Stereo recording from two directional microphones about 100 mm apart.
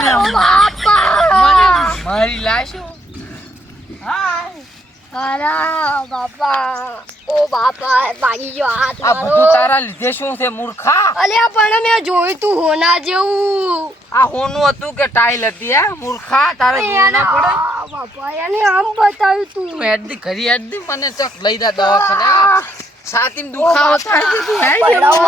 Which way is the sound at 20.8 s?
30° left (ahead or behind).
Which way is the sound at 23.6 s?
5° left (ahead or behind).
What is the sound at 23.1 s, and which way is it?
Speech, 20° left (ahead or behind).